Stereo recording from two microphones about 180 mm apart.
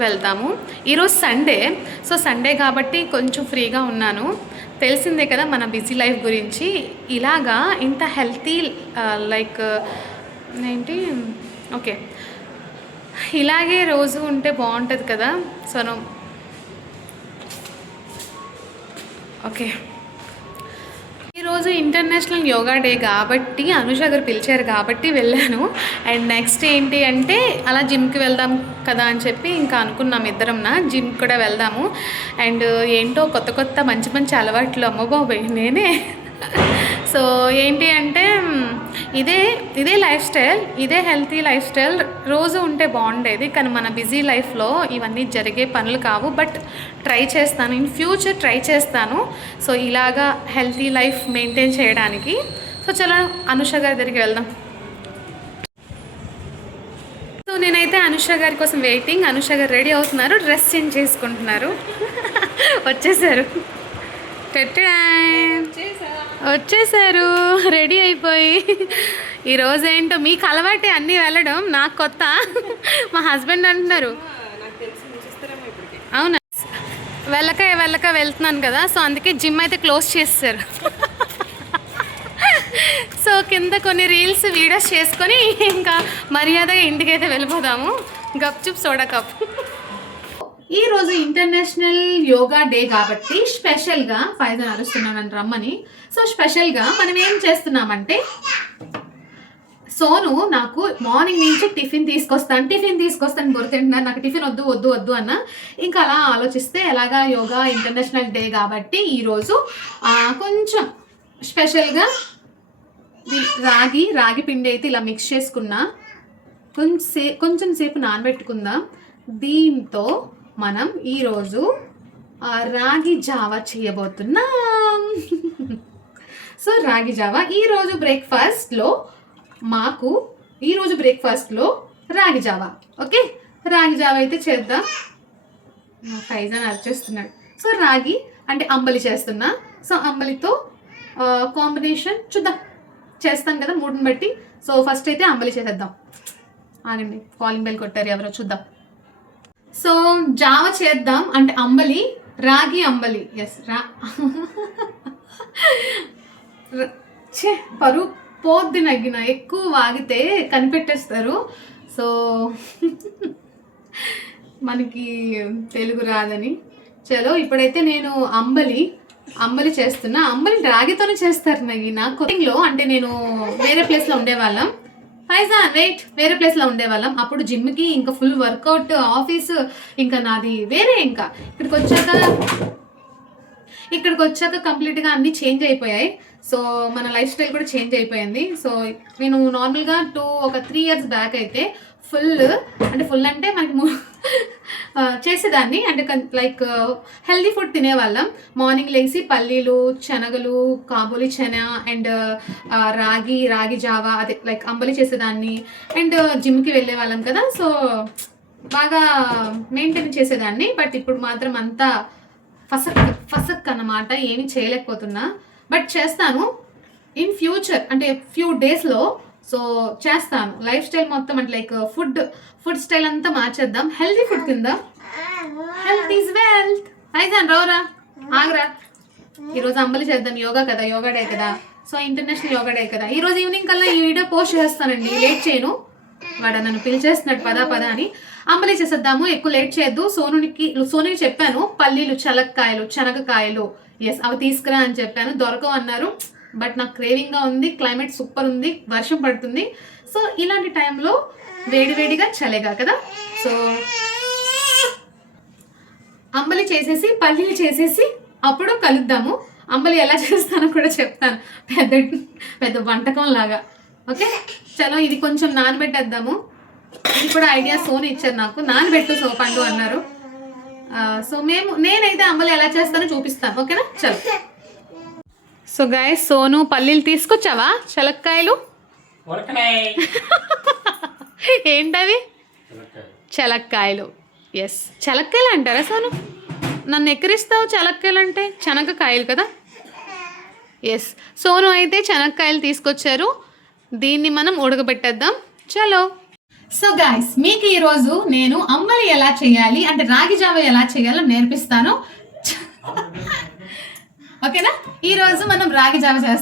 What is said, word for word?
వెళ్తాము. ఈరోజు Sunday, so Sunday కాబట్టి కొంచెం ఫ్రీగా ఉన్నాను. తెలిసిందే కదా మన బిజీ లైఫ్ గురించి. ఇలాగా ఇంత హెల్తీ లైక్ ఏంటి ఓకే ఇలాగే రోజు ఉంటే బాగుంటుంది కదా. సో ఓకే ఈరోజు ఇంటర్నేషనల్ యోగా డే కాబట్టి అనుష గారు పిలిచారు కాబట్టి వెళ్ళాను. అండ్ నెక్స్ట్ ఏంటి అంటే అలా జిమ్కి వెళ్దాం కదా అని చెప్పి ఇంకా అనుకున్నాం ఇద్దరంనా జిమ్ కూడా వెళ్దాము. అండ్ ఏంటో కొత్త కొత్త మంచి మంచి అలవాట్లు అమ్మ బాబాయ్ నేనే. సో ఏంటి అంటే ఇదే ఇదే లైఫ్ స్టైల్, ఇదే హెల్తీ లైఫ్ స్టైల్ రోజు ఉంటే బాగుండేది. కానీ మన బిజీ లైఫ్లో ఇవన్నీ జరిగే పనులు కావు. బట్ ట్రై చేస్తాను, ఇన్ ఫ్యూచర్ ట్రై చేస్తాను. సో ఇలాగా హెల్తీ లైఫ్ మెయింటైన్ చేయడానికి. సో చలో అనుష గారి దగ్గరికి వెళ్దాం. సో నేనైతే అనుష గారి కోసం వెయిటింగ్. అనుష గారు రెడీ అవుతున్నారు, డ్రెస్ చేంజ్ చేసుకుంటున్నారు. వచ్చేసారు వచ్చేసారు రెడీ అయిపోయి. ఈరోజు ఏంటో మీకు అలవాటే అన్నీ వెళ్ళడం, నాకు కొత్త. మా హస్బెండ్ అంటున్నారు అవునా వెళ్ళక వెళ్ళక వెళ్తున్నాను కదా, సో అందుకే జిమ్ అయితే క్లోజ్ చేస్తారు. సో కింద కొన్ని రీల్స్ వీడియోస్ చేసుకొని ఇంకా మర్యాదగా ఇంటికైతే వెళ్ళిపోదాము. గప్చుప్ సోడా కప్. ఈరోజు ఇంటర్నేషనల్ యోగా డే కాబట్టి స్పెషల్గా ఫైజన్ అరుస్తున్నానని రమ్మని. సో స్పెషల్గా మనం ఏం చేస్తున్నామంటే సోను నాకు మార్నింగ్ నుంచి టిఫిన్ తీసుకొస్తాను టిఫిన్ తీసుకొస్తాను గుర్తింటున్నారు. నాకు టిఫిన్ వద్దు వద్దు వద్దు అన్న. ఇంకా అలా ఆలోచిస్తే ఎలాగా యోగా ఇంటర్నేషనల్ డే కాబట్టి ఈరోజు కొంచెం స్పెషల్గా రాగి రాగి పిండి అయితే ఇలా మిక్స్ చేసుకున్నా. కొంచెం సే కొంచెం సేపు నానబెట్టుకుందాం. దీంతో మనం ఈరోజు రాగి జావా చేయబోతున్నాం. సో రాగి జావా ఈరోజు బ్రేక్ఫాస్ట్లో మాకు ఈరోజు బ్రేక్ఫాస్ట్లో రాగి జావా. ఓకే రాగి జావా అయితే చేద్దాం. ఫైజాన్ అరిచేస్తున్నాడు. సో రాగి అంటే అంబలి చేస్తున్నా. సో అంబలితో కాంబినేషన్ చూద్దాం, చేస్తాం కదా మూడుని బట్టి. సో ఫస్ట్ అయితే అంబలి చేసేద్దాం. ఆగండి, కాలింగ్ బెల్ కొట్టారు ఎవరో, చూద్దాం. సో జావ చేద్దాం అంటే అంబలి, రాగి అంబలి. ఎస్ రా ఛే పరువు పోద్ది నగ్గిన, ఎక్కువ వాగితే కనిపెట్టేస్తారు. సో మనకి తెలుగు రాదని. చలో ఇప్పుడైతే నేను అంబలి అంబలి చేస్తున్నా. అంబలి రాగితోనే చేస్తారు నగిన. కుకింగ్లో అంటే నేను వేరే ప్లేస్లో ఉండేవాళ్ళం, పైసా వెయిట్ వేరే ప్లేస్లో ఉండేవాళ్ళం. అప్పుడు జిమ్కి ఇంకా ఫుల్ వర్కౌట్, ఆఫీసు ఇంకా నాది వేరే. ఇంకా ఇక్కడికి వచ్చాక ఇక్కడికి వచ్చాక కంప్లీట్గా అన్నీ చేంజ్ అయిపోయాయి. సో మన లైఫ్ స్టైల్ కూడా చేంజ్ అయిపోయింది. సో నేను నార్మల్గా టూ ఒక త్రీ ఇయర్స్ బ్యాక్ అయితే ఫుల్ అంటే ఫుల్ అంటే మనకి చేసేదాన్ని, అంటే లైక్ హెల్దీ ఫుడ్ తినేవాళ్ళం. మార్నింగ్ లేచి పల్లీలు, శనగలు, కాబూలి చెన అండ్ రాగి రాగి జావా అదే లైక్ అంబలి చేసేదాన్ని. అండ్ జిమ్కి వెళ్ళే వాళ్ళం కదా, సో బాగా మెయింటైన్ చేసేదాన్ని. బట్ ఇప్పుడు మాత్రం అంతా ఫసక్ ఫసక్ అన్నమాట, ఏమీ చేయలేకపోతున్నా. బట్ చేస్తాను ఇన్ ఫ్యూచర్, అంటే ఫ్యూ డేస్లో సో చేస్తాను. లైఫ్ స్టైల్ మొత్తం అంటే లైక్ ఫుడ్ ఫుడ్ స్టైల్ అంతా మార్చేద్దాం, హెల్తీ ఫుడ్ తిందాం. Health is wealth. అయితే రావురా ఆగరా, ఈరోజు అంబలి చేద్దాం. యోగా కదా, యోగా డే కదా, సో ఇంటర్నేషనల్ యోగా డే కదా. ఈరోజు ఈవినింగ్ కల్లా ఈ వీడియో పోస్ట్ చేస్తానండి, లేట్ చేయను. వాడు నన్ను పిలిచేస్తున్నాడు పదా పదా అని. అంబలి చేసేద్దాము, ఎక్కువ లేట్ చేయొద్దు. సోనుకి సోనుకి చెప్పాను పల్లీలు, చలక్కాయలు, శనగకాయలు ఎస్ అవి తీసుకురా అని చెప్పాను. దొరకవు అన్నారు. బట్ నాకు క్రేవింగ్గా ఉంది, క్లైమేట్ సూపర్ ఉంది, వర్షం పడుతుంది. సో ఇలాంటి టైంలో వేడివేడిగా చలేగా కదా, సో అంబలి చేసేసి పల్లీలు చేసేసి అప్పుడు కలుద్దాము. అంబలి ఎలా చేస్తానో కూడా చెప్తాను, పెద్ద పెద్ద వంటకం లాగా. ఓకే చలో ఇది కొంచెం నానబెట్టేద్దాము. ఇది కూడా ఐడియా సోని ఇచ్చారు నాకు, నానబెట్టు సోపండు అన్నారు. సో మేము నేనైతే అంబలి ఎలా చేస్తానో చూపిస్తాను, ఓకేనా. చలో సో గైస్, సోను పల్లీలు తీసుకొచ్చావా? చలక్కాయలు ఏంటవి? చలక్కాయలు. ఎస్ చలక్కాయలు అంటారా సోను? నన్ను ఎక్కరిస్తావు చలక్కాయలు అంటే? శనగకాయలు కదా. ఎస్ సోను అయితే శనగకాయలు తీసుకొచ్చారు. దీన్ని మనం ఉడకబెట్టేద్దాం. చలో. సో గైస్, మీకు ఈరోజు నేను అంబలి ఎలా చేయాలి అంటే రాగి జావ ఎలా చేయాలో నేర్పిస్తాను, ఓకేనా. ఈరోజు మనం రాగి జావ చేస్తాం.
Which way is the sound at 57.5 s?
5° left (ahead or behind).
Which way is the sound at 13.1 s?
Centre (ahead or behind).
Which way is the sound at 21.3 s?
5° right (ahead or behind).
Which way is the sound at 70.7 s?
15° left (ahead or behind).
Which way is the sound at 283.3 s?
5° right (ahead or behind).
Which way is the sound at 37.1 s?
5° left (ahead or behind).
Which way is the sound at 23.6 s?
Centre (ahead or behind).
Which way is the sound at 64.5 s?
15° left (ahead or behind).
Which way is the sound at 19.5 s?
5° left (ahead or behind).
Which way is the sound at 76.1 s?
5° left (ahead or behind).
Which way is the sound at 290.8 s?
10° right (ahead or behind).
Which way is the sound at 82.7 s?
Centre (ahead or behind).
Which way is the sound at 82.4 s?
5° left (ahead or behind).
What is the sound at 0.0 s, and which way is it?
A woman's voice, 5° left (ahead or behind).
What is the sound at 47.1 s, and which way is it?
A woman's voice, centre (ahead or behind).